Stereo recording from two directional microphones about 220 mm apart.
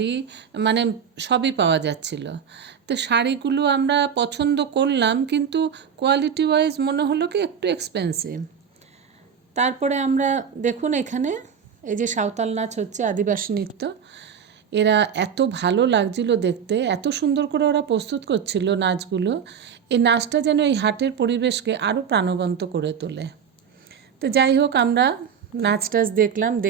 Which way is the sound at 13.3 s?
40° right (ahead or behind).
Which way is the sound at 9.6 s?
30° right (ahead or behind).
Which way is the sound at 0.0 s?
50° right (ahead or behind).